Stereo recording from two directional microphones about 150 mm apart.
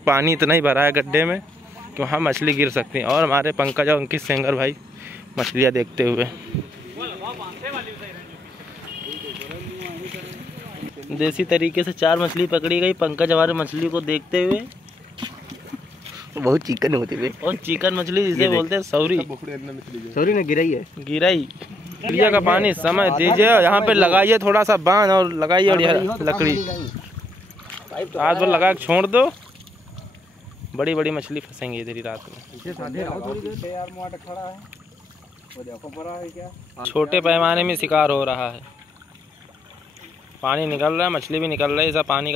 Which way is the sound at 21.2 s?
5° left (ahead or behind).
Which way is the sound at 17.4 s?
10° right (ahead or behind).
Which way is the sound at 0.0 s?
20° right (ahead or behind).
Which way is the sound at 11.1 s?
5° right (ahead or behind).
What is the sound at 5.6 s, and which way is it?
Speech, 20° right (ahead or behind).